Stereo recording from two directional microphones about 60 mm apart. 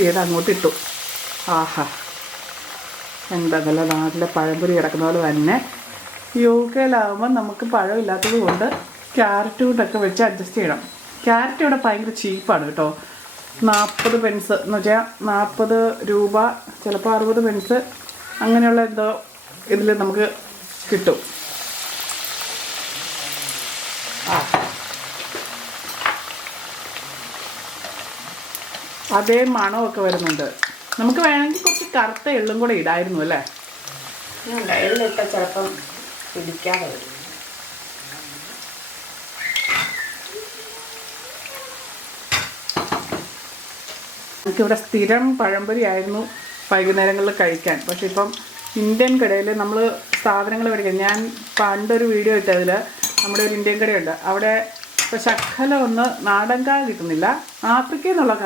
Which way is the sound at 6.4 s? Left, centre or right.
Right.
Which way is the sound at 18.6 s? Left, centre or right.
Right.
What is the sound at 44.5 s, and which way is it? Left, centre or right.
Frying, right.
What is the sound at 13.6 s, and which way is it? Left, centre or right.
Speech, right.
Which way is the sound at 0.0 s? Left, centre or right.
Right.